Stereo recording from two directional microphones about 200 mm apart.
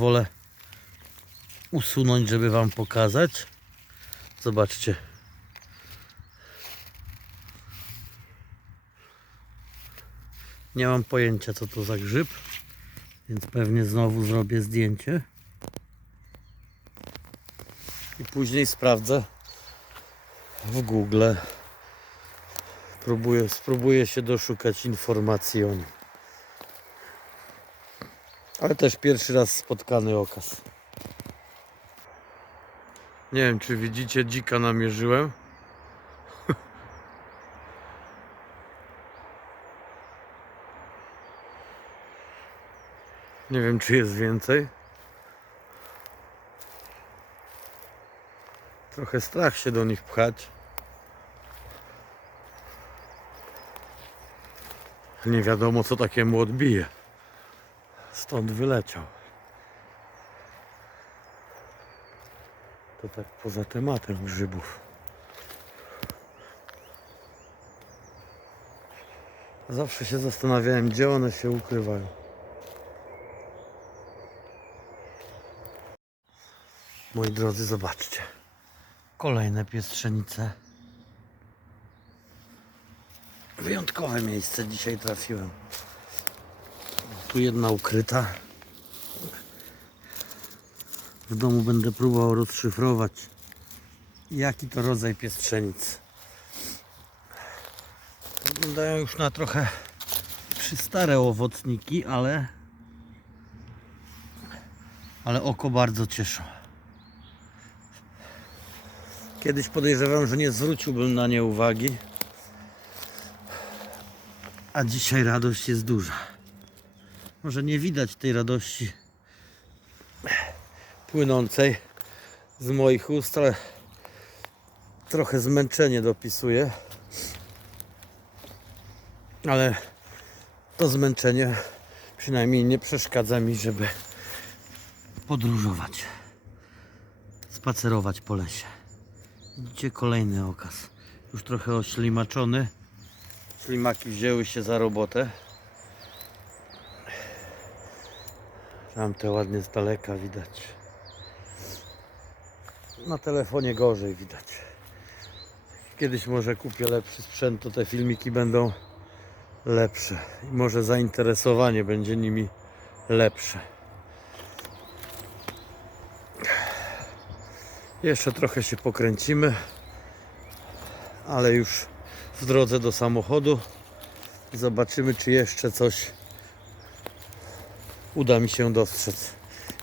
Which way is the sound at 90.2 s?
10° left (ahead or behind).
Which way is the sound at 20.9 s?
25° left (ahead or behind).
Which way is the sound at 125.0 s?
15° left (ahead or behind).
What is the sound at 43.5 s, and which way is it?
Speech, 5° left (ahead or behind).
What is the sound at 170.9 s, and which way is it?
Speech, 15° left (ahead or behind).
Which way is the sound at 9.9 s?
45° left (ahead or behind).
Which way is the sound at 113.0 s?
20° left (ahead or behind).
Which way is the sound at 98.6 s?
10° left (ahead or behind).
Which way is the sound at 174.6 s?
15° left (ahead or behind).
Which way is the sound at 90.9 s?
10° left (ahead or behind).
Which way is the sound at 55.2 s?
10° left (ahead or behind).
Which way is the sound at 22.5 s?
5° left (ahead or behind).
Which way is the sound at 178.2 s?
25° left (ahead or behind).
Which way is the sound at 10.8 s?
5° left (ahead or behind).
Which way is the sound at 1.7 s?
5° left (ahead or behind).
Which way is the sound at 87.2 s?
25° left (ahead or behind).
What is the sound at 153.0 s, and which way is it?
Speech, 15° left (ahead or behind).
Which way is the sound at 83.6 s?
20° left (ahead or behind).